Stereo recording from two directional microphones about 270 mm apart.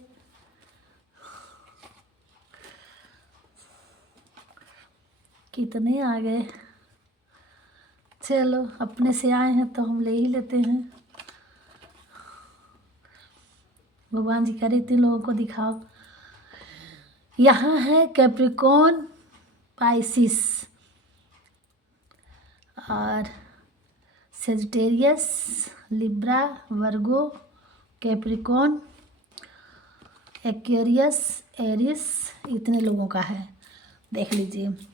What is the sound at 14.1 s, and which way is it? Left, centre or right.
A woman's voice, right.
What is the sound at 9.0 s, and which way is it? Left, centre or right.
A woman's voice, right.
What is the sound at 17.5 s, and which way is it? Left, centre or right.
Speech, right.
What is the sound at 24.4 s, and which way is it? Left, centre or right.
A woman's voice, right.